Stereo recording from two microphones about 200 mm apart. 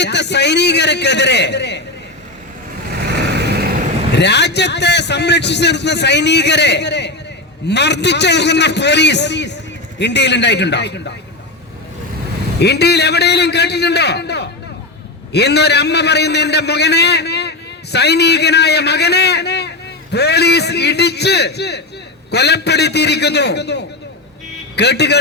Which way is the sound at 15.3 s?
55° left (ahead or behind).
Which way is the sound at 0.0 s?
60° left (ahead or behind).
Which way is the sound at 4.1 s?
60° left (ahead or behind).